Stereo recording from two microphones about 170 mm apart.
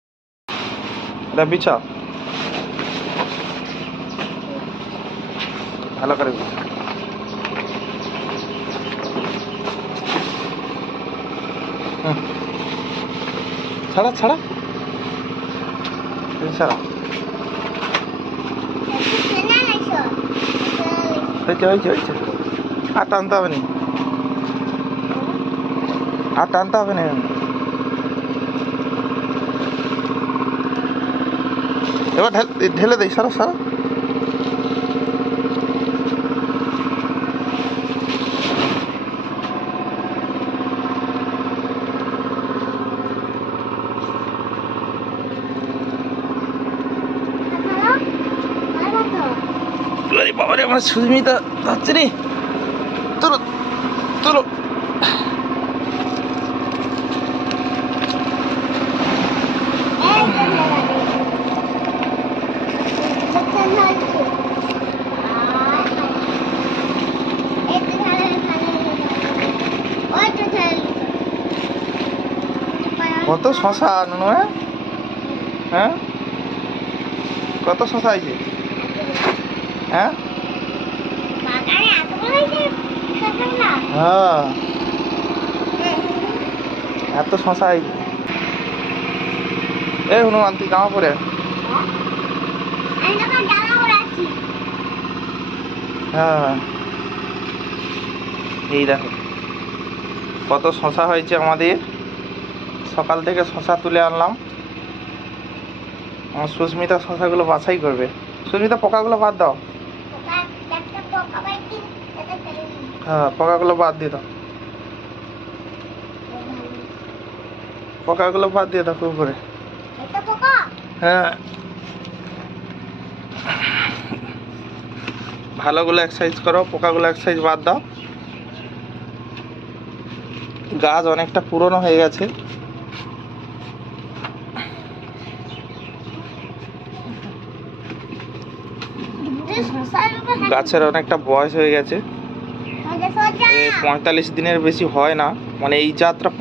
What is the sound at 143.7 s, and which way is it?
Speech, centre (ahead or behind).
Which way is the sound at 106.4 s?
5° right (ahead or behind).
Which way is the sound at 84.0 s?
Centre (ahead or behind).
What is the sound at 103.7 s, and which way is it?
Speech, centre (ahead or behind).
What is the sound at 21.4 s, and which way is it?
Speech, 10° left (ahead or behind).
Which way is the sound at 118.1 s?
5° left (ahead or behind).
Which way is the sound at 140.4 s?
5° left (ahead or behind).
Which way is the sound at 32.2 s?
20° left (ahead or behind).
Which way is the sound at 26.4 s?
15° left (ahead or behind).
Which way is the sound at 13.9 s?
35° left (ahead or behind).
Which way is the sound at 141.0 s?
15° left (ahead or behind).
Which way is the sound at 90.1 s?
5° right (ahead or behind).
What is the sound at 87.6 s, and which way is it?
Speech, 20° right (ahead or behind).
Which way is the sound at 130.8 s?
20° left (ahead or behind).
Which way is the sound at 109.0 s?
10° right (ahead or behind).